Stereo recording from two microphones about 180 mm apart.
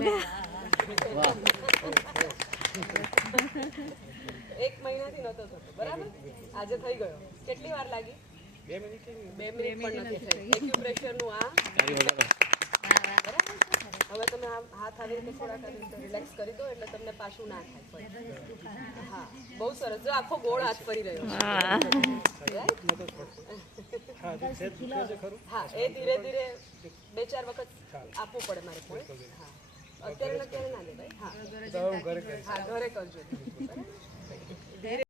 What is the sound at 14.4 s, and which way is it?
Speech, 15° left (ahead or behind).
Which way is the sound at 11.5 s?
60° right (ahead or behind).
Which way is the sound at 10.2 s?
55° right (ahead or behind).